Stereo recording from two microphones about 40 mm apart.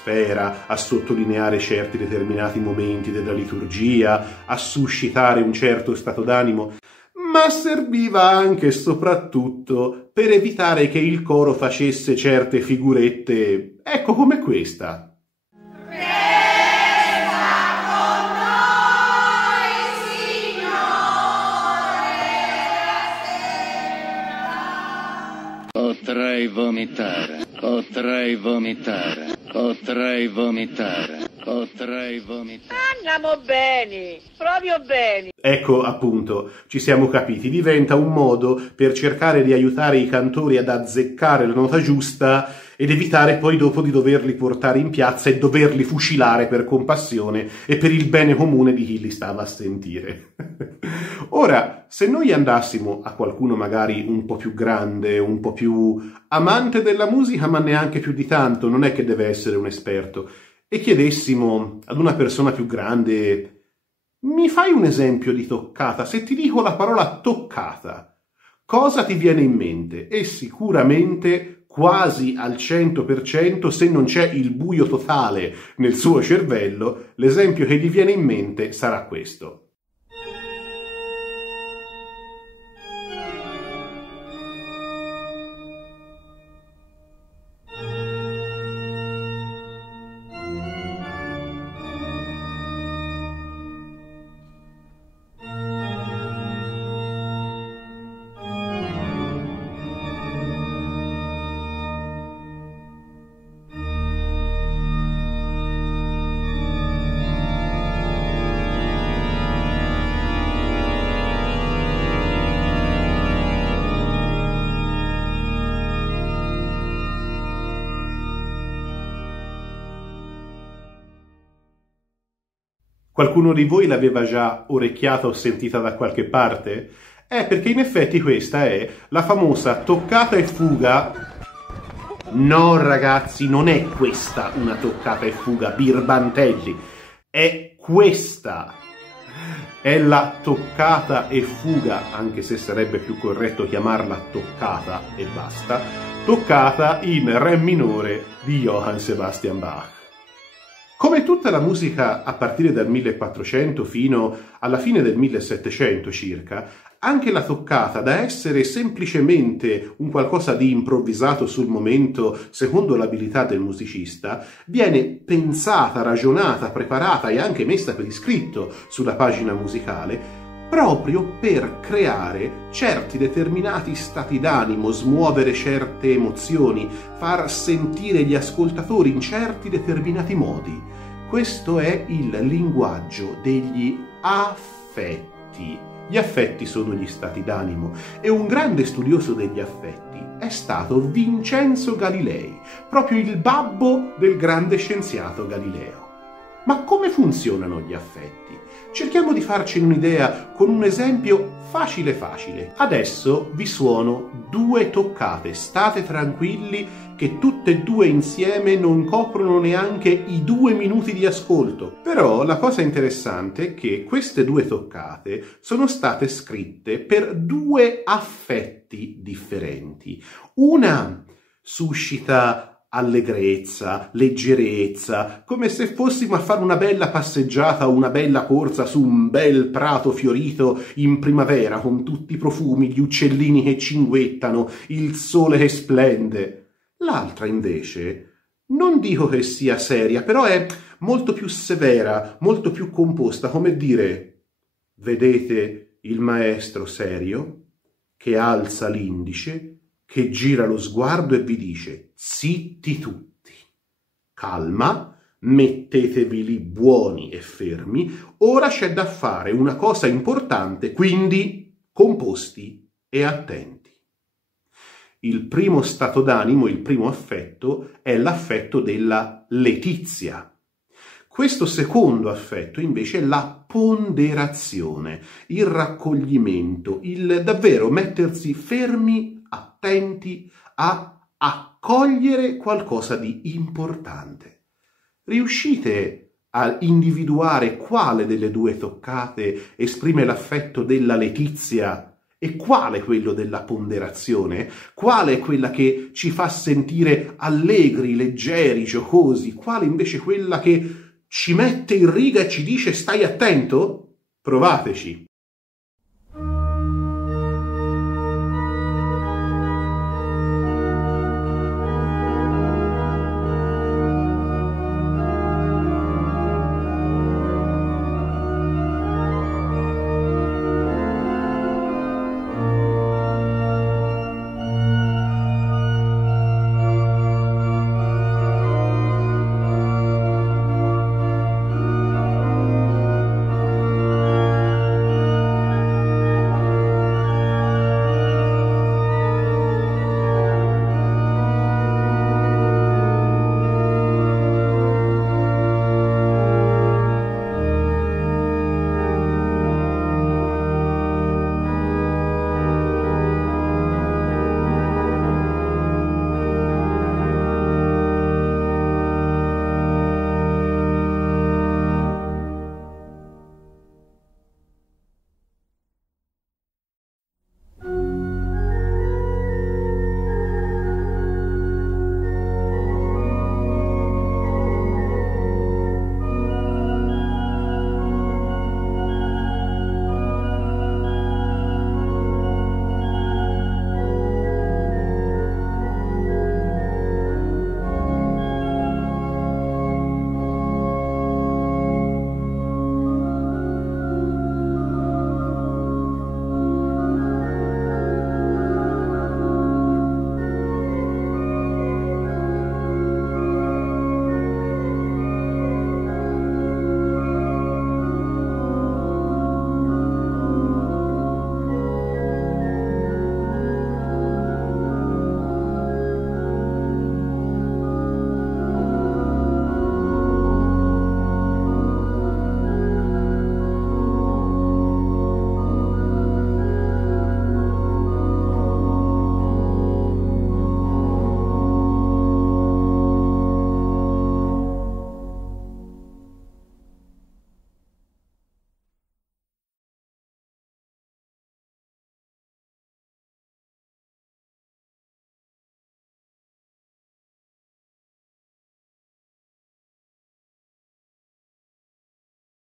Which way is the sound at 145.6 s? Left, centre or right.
Left.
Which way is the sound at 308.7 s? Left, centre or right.
Centre.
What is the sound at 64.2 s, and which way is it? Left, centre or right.
A man's voice, left.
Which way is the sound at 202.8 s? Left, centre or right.
Left.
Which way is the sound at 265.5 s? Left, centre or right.
Left.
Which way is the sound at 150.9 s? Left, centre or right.
Left.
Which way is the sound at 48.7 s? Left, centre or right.
Left.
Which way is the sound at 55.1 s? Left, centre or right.
Centre.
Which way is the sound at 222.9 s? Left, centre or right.
Centre.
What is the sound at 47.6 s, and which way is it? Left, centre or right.
A man's voice, centre.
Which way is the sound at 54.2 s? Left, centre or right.
Centre.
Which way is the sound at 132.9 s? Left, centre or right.
Centre.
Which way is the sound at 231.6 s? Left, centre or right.
Centre.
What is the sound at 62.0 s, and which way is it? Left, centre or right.
Speech, centre.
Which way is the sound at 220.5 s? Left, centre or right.
Left.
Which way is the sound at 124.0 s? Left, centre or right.
Left.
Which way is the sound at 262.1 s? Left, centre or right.
Centre.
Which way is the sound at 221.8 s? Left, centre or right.
Centre.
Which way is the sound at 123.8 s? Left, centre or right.
Centre.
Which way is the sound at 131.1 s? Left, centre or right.
Centre.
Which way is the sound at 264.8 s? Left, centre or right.
Centre.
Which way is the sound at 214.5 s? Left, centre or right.
Centre.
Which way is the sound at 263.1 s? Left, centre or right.
Left.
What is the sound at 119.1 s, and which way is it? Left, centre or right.
Organ, centre.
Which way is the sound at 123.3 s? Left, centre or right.
Left.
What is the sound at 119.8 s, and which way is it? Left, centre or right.
Music, centre.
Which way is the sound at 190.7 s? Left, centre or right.
Left.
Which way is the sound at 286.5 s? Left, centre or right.
Left.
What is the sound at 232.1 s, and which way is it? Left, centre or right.
Speech, left.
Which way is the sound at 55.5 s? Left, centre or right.
Centre.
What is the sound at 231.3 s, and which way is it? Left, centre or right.
Speech, left.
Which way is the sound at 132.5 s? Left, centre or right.
Left.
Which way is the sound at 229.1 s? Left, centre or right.
Centre.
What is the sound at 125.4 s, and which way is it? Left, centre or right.
Speech, left.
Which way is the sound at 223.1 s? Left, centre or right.
Left.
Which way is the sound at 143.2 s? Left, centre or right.
Left.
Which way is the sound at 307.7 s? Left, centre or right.
Centre.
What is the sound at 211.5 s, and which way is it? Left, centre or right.
Speech, left.